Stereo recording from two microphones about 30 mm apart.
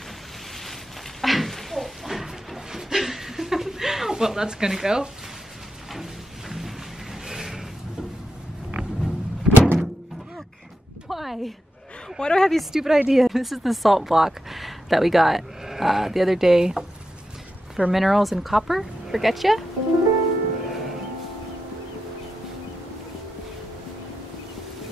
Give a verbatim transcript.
Well, that's gonna go. Fuck. Why? Why do I have these stupid ideas? This is the salt block that we got uh, the other day for minerals and copper. Forget ya?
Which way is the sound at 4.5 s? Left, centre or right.
Centre.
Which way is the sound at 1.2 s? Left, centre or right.
Centre.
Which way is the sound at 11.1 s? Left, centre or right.
Centre.